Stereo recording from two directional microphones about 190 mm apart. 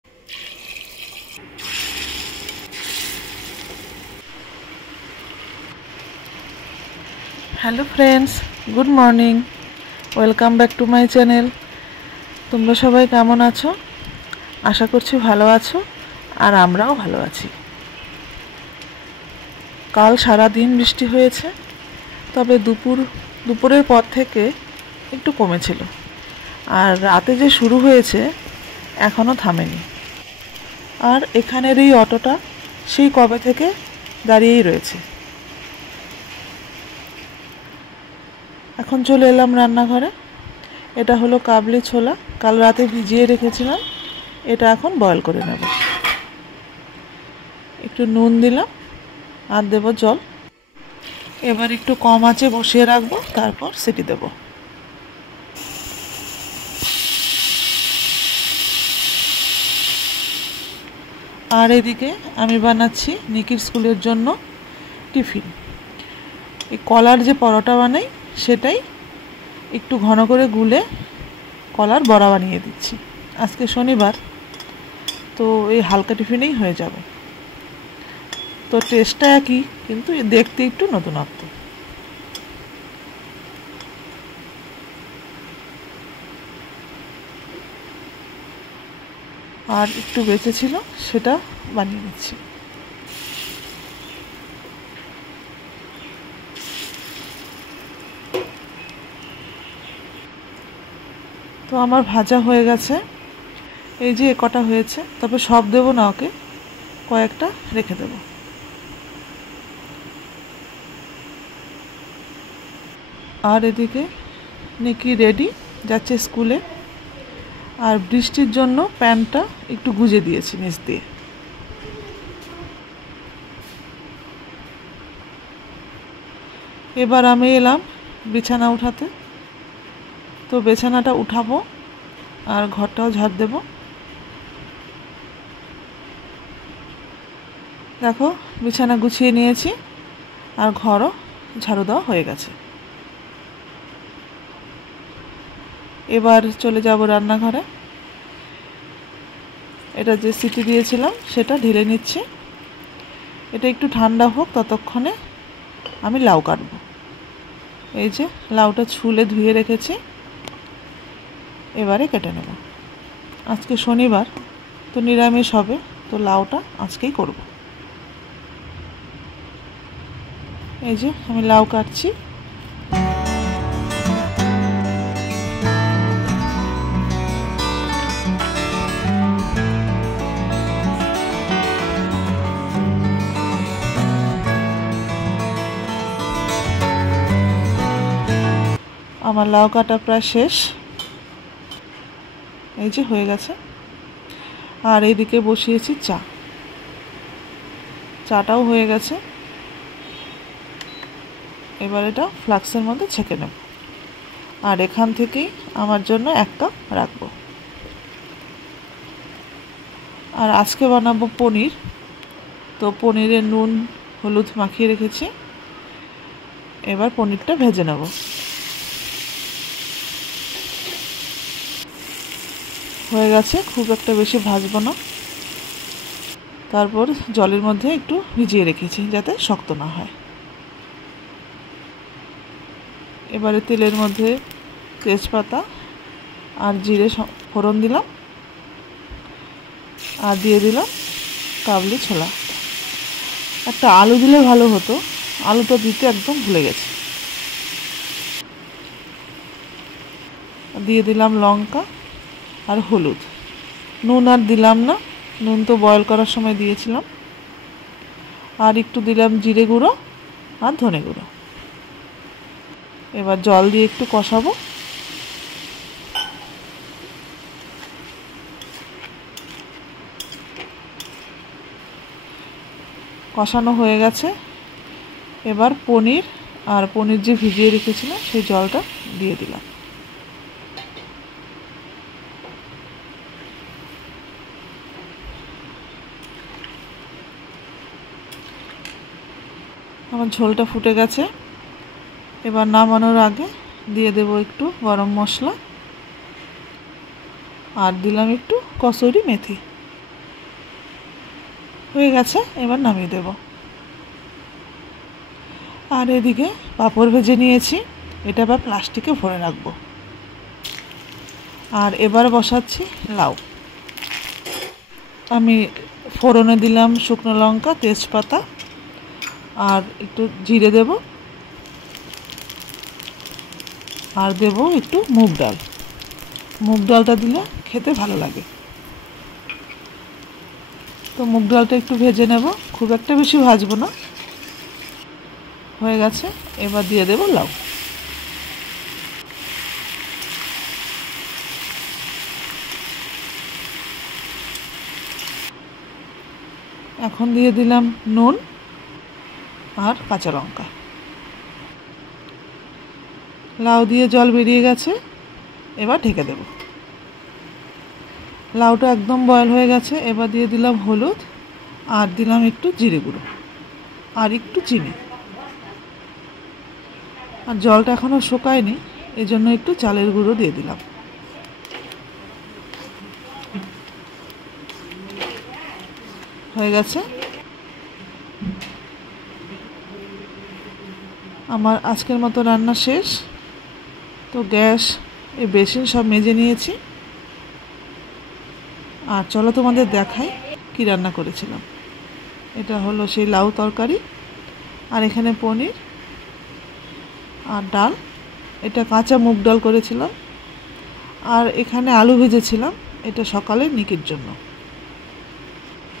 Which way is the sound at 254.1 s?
30° left (ahead or behind).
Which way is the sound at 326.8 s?
30° left (ahead or behind).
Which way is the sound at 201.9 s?
25° left (ahead or behind).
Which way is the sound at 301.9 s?
30° left (ahead or behind).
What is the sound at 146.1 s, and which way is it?
Speech, 30° left (ahead or behind).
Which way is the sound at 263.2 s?
25° left (ahead or behind).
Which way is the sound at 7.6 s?
30° left (ahead or behind).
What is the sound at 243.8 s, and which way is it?
Speech, 30° left (ahead or behind).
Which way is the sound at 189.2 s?
30° left (ahead or behind).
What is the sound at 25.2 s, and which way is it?
Speech, 25° left (ahead or behind).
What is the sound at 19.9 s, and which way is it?
Speech, 30° left (ahead or behind).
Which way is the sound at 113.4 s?
30° left (ahead or behind).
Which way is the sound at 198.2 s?
30° left (ahead or behind).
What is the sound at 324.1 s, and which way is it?
Speech, 30° left (ahead or behind).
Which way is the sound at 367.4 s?
25° left (ahead or behind).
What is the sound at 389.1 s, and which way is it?
Speech, 30° left (ahead or behind).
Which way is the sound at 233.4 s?
25° left (ahead or behind).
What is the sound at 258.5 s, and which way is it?
Speech, 30° left (ahead or behind).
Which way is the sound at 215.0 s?
25° left (ahead or behind).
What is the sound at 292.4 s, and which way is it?
Speech, 25° left (ahead or behind).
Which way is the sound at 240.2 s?
25° left (ahead or behind).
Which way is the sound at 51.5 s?
40° left (ahead or behind).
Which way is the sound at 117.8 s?
25° left (ahead or behind).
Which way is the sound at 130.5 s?
30° left (ahead or behind).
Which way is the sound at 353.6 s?
25° left (ahead or behind).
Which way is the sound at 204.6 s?
25° left (ahead or behind).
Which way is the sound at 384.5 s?
25° left (ahead or behind).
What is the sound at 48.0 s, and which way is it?
Speech, 30° left (ahead or behind).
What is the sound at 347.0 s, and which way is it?
Speech, 30° left (ahead or behind).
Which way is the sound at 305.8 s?
30° left (ahead or behind).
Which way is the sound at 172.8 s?
Centre (ahead or behind).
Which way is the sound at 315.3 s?
35° left (ahead or behind).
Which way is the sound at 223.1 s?
30° left (ahead or behind).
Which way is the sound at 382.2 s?
25° left (ahead or behind).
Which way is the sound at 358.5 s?
25° left (ahead or behind).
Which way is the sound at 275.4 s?
25° left (ahead or behind).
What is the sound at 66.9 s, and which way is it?
Speech, 25° left (ahead or behind).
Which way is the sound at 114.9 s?
25° left (ahead or behind).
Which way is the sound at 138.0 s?
30° left (ahead or behind).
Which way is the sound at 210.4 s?
30° left (ahead or behind).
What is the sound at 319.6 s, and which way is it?
Speech, 25° left (ahead or behind).